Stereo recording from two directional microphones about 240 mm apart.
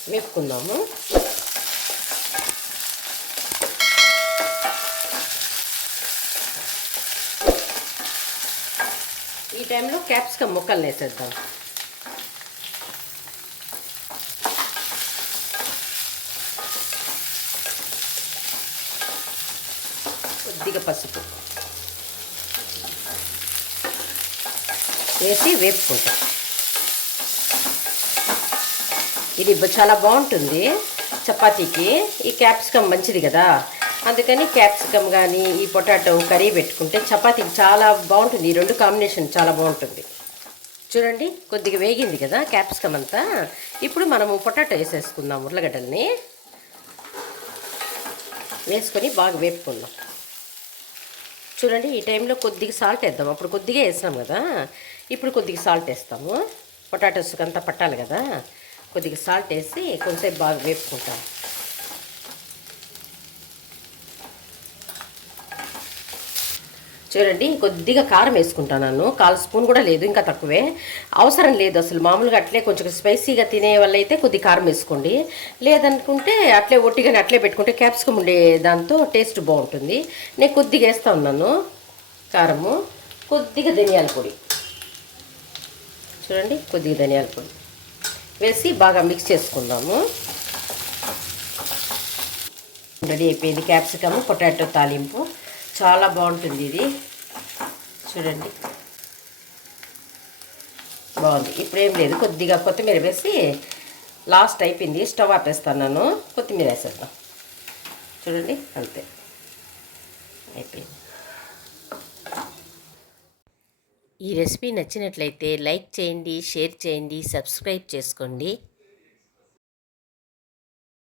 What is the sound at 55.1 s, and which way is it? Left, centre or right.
Frying, left.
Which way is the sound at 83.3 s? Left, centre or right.
Left.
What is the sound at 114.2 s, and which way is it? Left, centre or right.
Speech, left.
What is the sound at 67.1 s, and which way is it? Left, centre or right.
A woman's voice, left.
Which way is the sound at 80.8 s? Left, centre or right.
Left.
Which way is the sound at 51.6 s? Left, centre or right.
Left.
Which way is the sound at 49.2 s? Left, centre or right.
Left.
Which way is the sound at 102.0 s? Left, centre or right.
Left.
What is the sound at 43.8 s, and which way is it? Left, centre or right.
Speech, left.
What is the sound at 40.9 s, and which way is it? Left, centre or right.
Frying, left.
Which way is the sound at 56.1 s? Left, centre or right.
Left.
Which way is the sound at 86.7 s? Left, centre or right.
Left.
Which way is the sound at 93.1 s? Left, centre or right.
Left.